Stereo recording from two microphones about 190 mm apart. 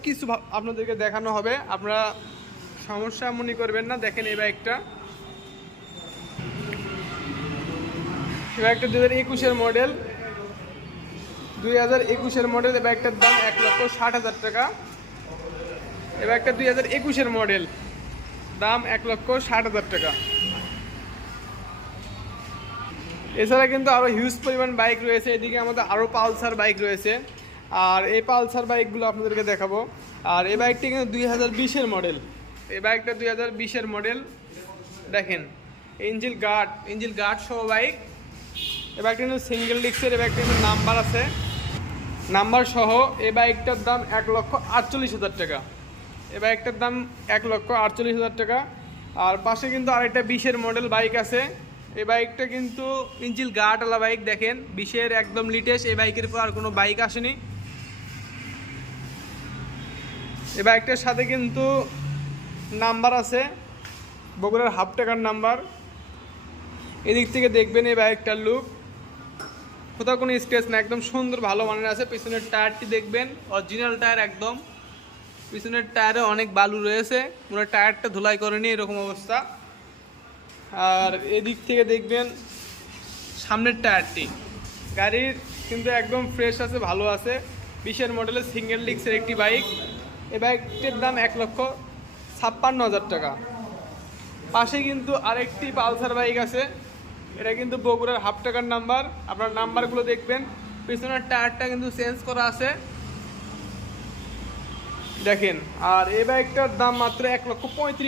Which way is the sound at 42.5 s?
25° left (ahead or behind).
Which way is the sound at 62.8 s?
15° left (ahead or behind).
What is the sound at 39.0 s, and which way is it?
A man's voice, 5° left (ahead or behind).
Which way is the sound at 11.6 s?
20° left (ahead or behind).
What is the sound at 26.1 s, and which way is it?
A man's voice, 10° left (ahead or behind).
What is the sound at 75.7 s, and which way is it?
A man's voice, 5° right (ahead or behind).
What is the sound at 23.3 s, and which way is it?
A man's voice, 10° left (ahead or behind).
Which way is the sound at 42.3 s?
15° left (ahead or behind).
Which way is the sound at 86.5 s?
5° left (ahead or behind).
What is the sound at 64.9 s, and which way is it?
A man's voice, 10° left (ahead or behind).